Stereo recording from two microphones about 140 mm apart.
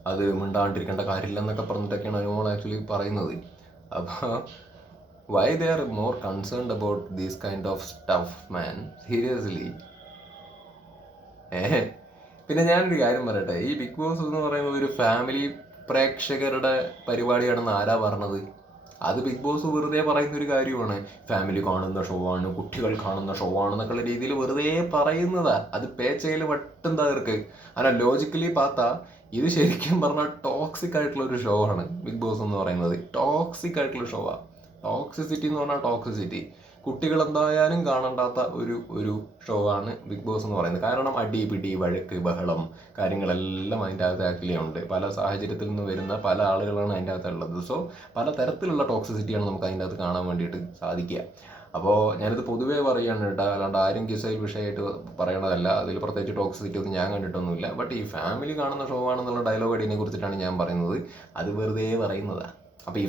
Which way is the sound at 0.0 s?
15° left (ahead or behind).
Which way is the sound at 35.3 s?
5° left (ahead or behind).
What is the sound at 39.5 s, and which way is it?
Speech, 5° left (ahead or behind).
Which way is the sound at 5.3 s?
10° left (ahead or behind).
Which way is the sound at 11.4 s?
10° left (ahead or behind).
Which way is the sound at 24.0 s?
10° left (ahead or behind).